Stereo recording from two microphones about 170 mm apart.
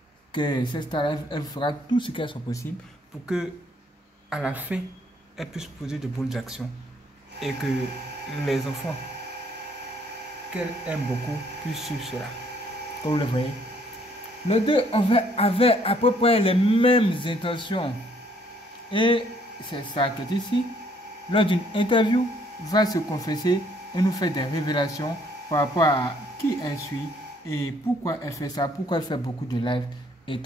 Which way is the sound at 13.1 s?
30° left (ahead or behind).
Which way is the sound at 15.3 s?
35° left (ahead or behind).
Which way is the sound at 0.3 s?
25° left (ahead or behind).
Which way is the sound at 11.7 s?
Centre (ahead or behind).